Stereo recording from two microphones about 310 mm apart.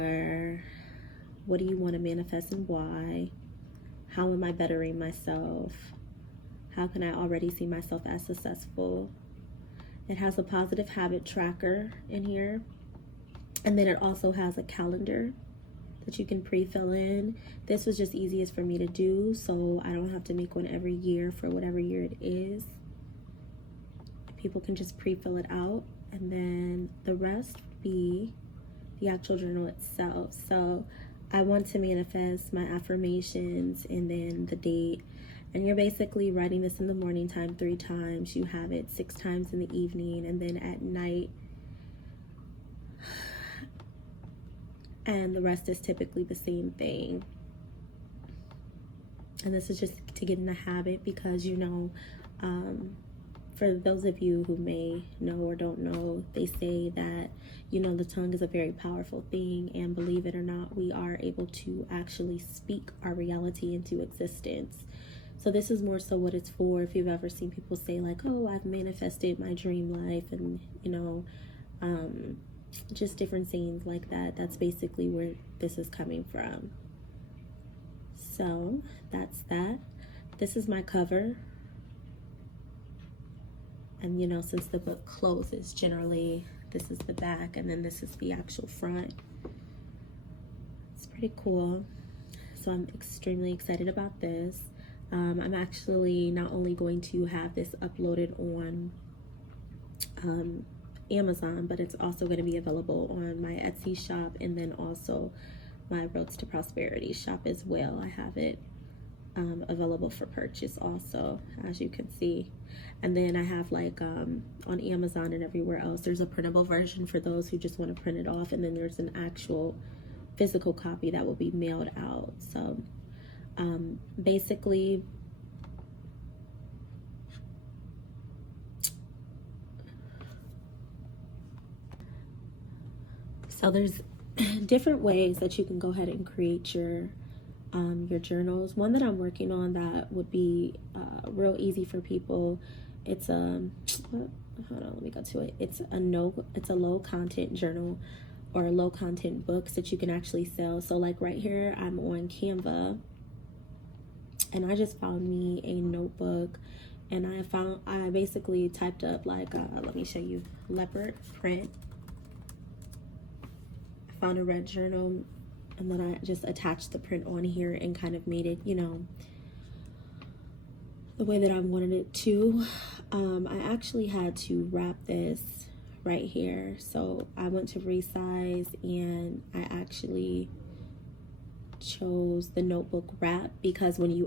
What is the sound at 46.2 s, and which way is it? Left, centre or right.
Speech, left.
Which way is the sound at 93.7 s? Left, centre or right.
Left.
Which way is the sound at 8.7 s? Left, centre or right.
Left.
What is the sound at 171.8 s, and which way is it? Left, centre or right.
Speech, left.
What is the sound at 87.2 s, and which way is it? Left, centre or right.
Speech, left.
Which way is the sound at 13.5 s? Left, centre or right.
Left.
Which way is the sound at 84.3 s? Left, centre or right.
Left.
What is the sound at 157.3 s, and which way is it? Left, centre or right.
Speech, left.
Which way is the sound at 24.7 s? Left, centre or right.
Left.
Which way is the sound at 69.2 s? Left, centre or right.
Left.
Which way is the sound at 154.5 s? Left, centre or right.
Left.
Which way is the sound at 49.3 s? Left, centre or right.
Left.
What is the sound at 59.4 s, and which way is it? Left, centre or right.
Speech, left.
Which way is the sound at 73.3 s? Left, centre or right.
Left.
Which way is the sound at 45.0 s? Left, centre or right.
Left.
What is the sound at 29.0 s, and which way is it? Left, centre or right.
Speech, left.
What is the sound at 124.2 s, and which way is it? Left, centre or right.
Speech, left.